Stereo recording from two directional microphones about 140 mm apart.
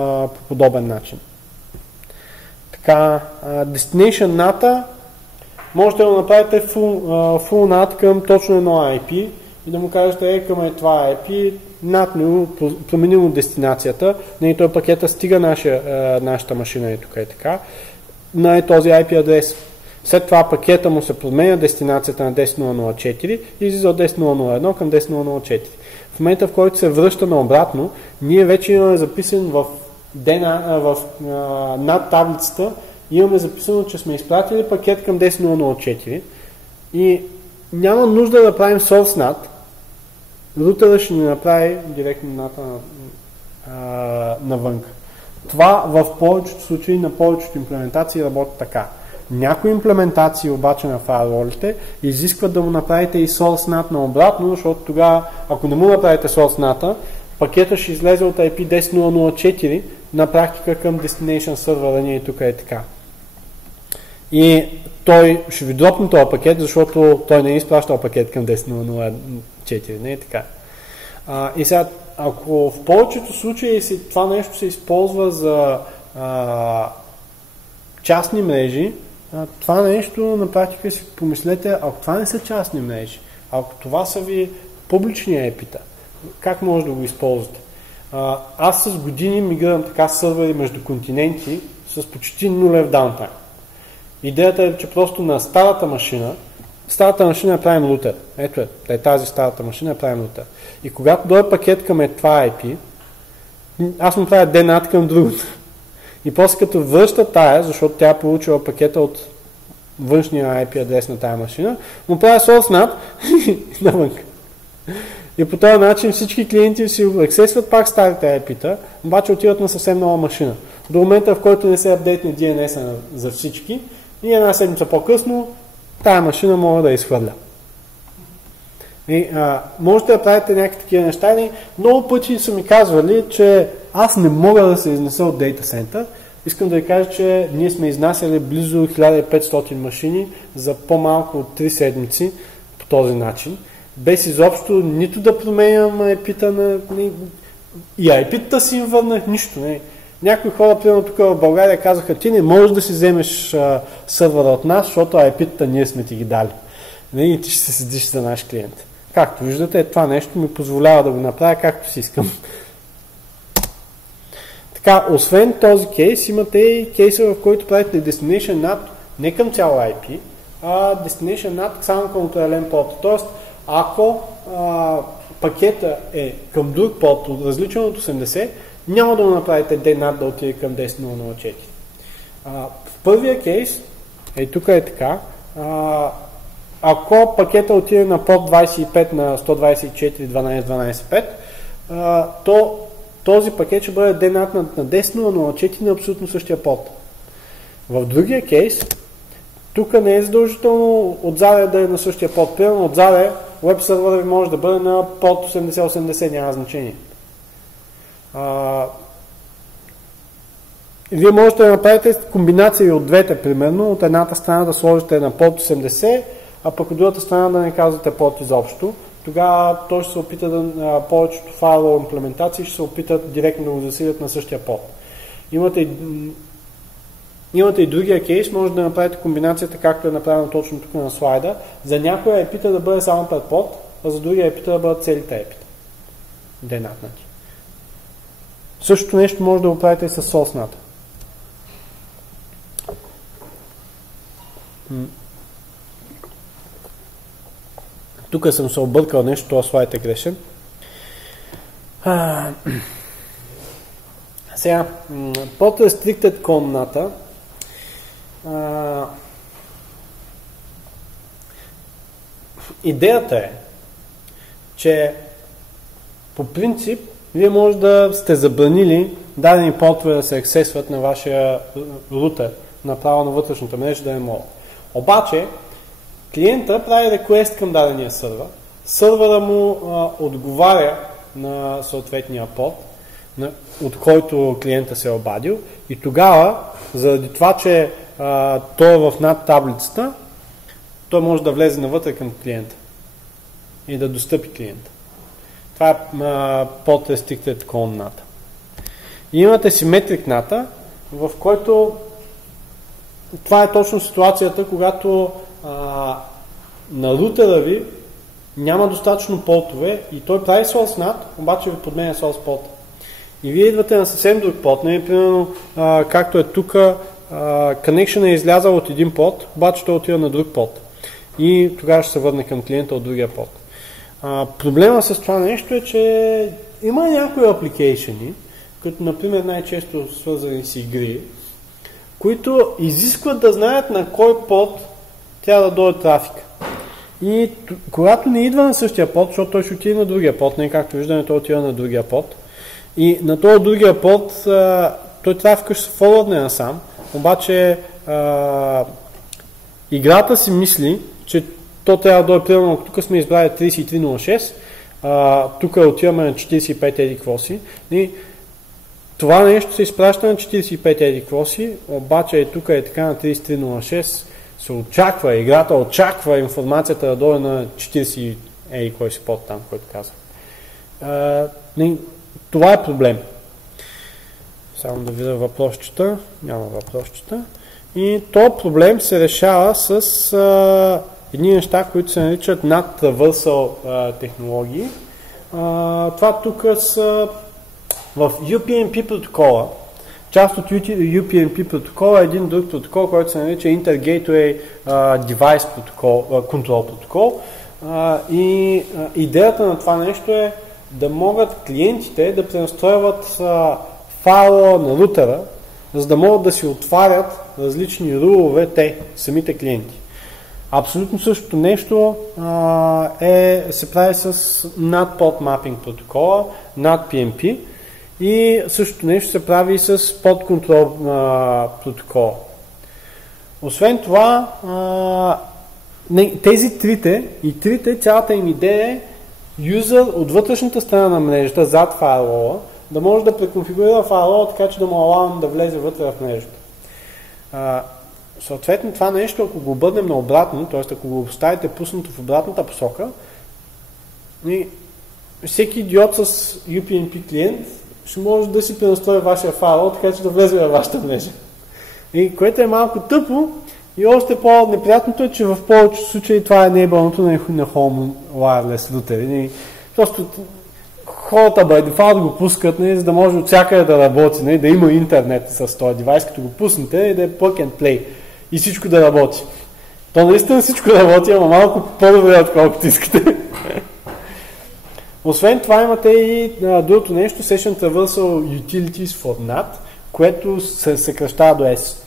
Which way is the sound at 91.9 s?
20° left (ahead or behind).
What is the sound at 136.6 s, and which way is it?
Speech, 5° right (ahead or behind).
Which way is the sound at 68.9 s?
5° left (ahead or behind).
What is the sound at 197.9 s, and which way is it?
Speech, 10° left (ahead or behind).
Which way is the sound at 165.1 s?
10° left (ahead or behind).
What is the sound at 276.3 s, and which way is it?
A man's voice, 20° left (ahead or behind).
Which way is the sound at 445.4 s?
10° left (ahead or behind).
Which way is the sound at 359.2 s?
5° left (ahead or behind).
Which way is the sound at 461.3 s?
5° right (ahead or behind).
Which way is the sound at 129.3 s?
25° left (ahead or behind).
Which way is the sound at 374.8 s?
5° left (ahead or behind).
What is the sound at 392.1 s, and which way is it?
A man's voice, 5° right (ahead or behind).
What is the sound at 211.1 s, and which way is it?
Speech, 5° left (ahead or behind).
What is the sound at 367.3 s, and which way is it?
A man's voice, 10° left (ahead or behind).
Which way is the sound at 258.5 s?
25° left (ahead or behind).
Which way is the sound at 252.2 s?
15° right (ahead or behind).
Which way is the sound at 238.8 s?
5° right (ahead or behind).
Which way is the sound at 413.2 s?
15° right (ahead or behind).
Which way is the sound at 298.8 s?
5° right (ahead or behind).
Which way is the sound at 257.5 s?
20° left (ahead or behind).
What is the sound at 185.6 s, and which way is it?
Speech, 25° left (ahead or behind).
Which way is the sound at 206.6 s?
20° left (ahead or behind).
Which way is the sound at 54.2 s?
Centre (ahead or behind).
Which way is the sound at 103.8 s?
5° left (ahead or behind).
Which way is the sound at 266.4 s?
Centre (ahead or behind).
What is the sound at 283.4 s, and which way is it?
Speech, 5° left (ahead or behind).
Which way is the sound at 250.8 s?
Centre (ahead or behind).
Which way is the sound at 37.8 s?
10° left (ahead or behind).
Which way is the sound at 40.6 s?
15° left (ahead or behind).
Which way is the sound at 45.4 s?
10° right (ahead or behind).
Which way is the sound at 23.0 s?
5° left (ahead or behind).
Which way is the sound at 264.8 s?
Centre (ahead or behind).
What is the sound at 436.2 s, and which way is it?
Speech, 25° left (ahead or behind).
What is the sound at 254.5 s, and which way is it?
Speech, centre (ahead or behind).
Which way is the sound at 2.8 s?
5° right (ahead or behind).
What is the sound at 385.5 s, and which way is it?
Mantra, 25° left (ahead or behind).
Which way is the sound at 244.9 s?
Centre (ahead or behind).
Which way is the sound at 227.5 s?
Centre (ahead or behind).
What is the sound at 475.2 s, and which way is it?
A man's voice, 5° left (ahead or behind).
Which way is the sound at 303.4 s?
25° left (ahead or behind).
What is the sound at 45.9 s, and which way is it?
Speech, 10° right (ahead or behind).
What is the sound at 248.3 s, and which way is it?
Speech, centre (ahead or behind).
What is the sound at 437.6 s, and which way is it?
Speech, 5° left (ahead or behind).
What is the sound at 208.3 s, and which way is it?
Speech, 15° left (ahead or behind).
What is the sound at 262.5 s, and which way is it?
Speech, centre (ahead or behind).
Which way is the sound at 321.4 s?
5° left (ahead or behind).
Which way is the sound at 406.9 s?
25° left (ahead or behind).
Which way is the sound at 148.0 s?
20° left (ahead or behind).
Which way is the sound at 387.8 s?
10° left (ahead or behind).